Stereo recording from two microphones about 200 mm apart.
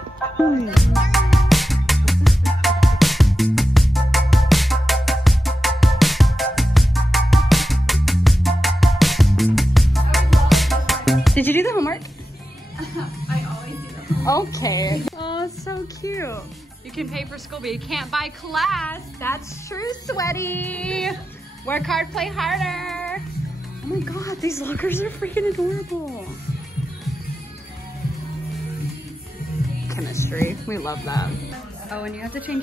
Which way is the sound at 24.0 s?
15° left (ahead or behind).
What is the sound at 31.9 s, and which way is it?
Speech, 5° right (ahead or behind).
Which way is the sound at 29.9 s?
15° left (ahead or behind).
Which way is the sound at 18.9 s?
10° left (ahead or behind).